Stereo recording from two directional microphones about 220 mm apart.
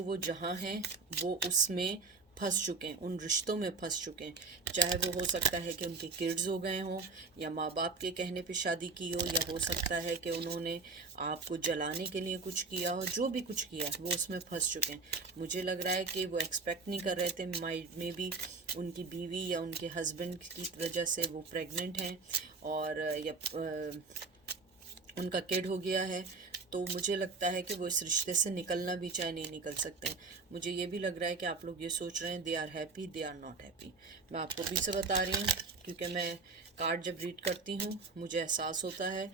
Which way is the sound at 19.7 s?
40° right (ahead or behind).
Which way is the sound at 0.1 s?
40° right (ahead or behind).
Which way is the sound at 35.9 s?
45° right (ahead or behind).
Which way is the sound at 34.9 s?
35° right (ahead or behind).